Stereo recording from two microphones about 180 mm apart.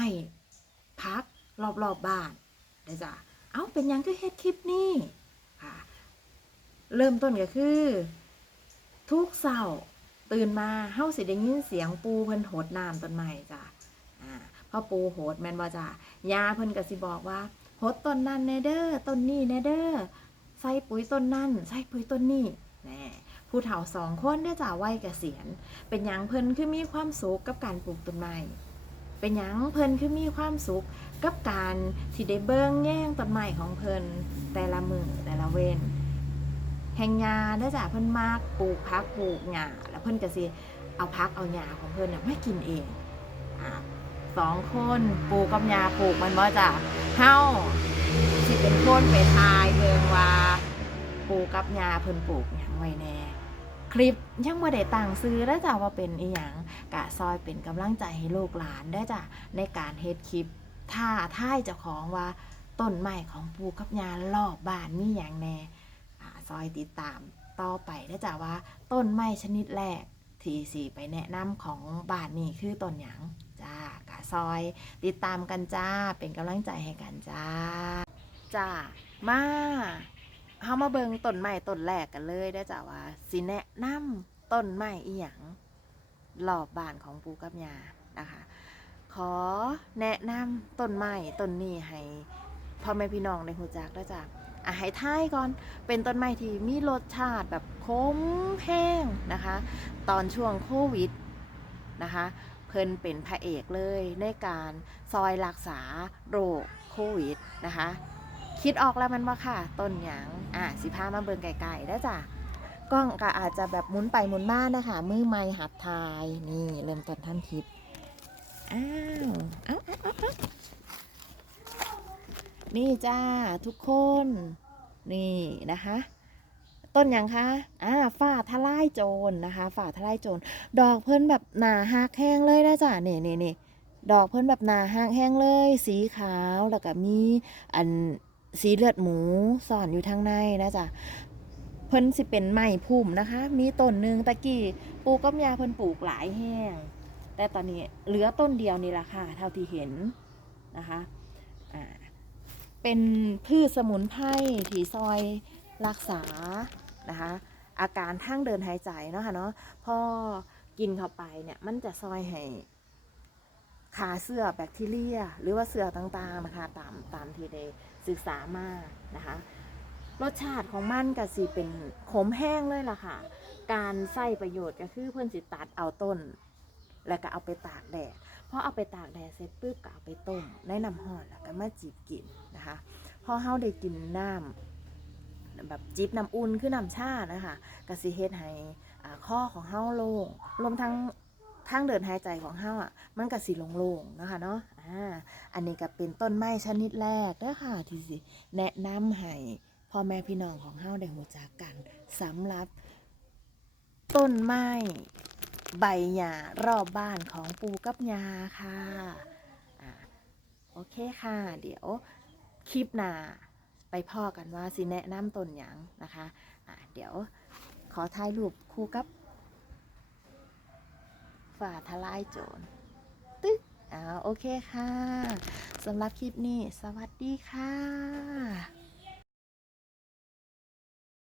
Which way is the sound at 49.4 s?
5° left (ahead or behind).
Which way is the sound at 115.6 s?
25° right (ahead or behind).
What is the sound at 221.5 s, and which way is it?
A child's voice, 5° right (ahead or behind).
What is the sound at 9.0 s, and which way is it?
Speech, 5° left (ahead or behind).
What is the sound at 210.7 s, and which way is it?
A child's voice, 10° right (ahead or behind).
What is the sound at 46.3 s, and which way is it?
Speech, 10° left (ahead or behind).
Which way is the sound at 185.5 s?
10° right (ahead or behind).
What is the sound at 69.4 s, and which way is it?
Speech, 5° left (ahead or behind).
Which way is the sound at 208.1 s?
10° right (ahead or behind).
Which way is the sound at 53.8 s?
5° left (ahead or behind).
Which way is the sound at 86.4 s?
5° right (ahead or behind).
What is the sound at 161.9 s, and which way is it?
A woman's voice, 10° right (ahead or behind).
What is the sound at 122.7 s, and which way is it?
Speech, 35° right (ahead or behind).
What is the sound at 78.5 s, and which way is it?
A woman's voice, 5° right (ahead or behind).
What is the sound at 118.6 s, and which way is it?
Speech, 45° right (ahead or behind).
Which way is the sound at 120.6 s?
20° right (ahead or behind).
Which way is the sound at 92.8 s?
5° right (ahead or behind).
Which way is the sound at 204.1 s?
5° right (ahead or behind).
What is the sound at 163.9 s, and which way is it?
A woman's voice, 15° right (ahead or behind).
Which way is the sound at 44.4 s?
5° left (ahead or behind).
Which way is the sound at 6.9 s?
5° left (ahead or behind).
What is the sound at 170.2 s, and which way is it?
A woman's voice, 5° right (ahead or behind).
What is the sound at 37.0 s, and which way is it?
A woman's voice, 5° left (ahead or behind).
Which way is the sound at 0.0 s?
5° left (ahead or behind).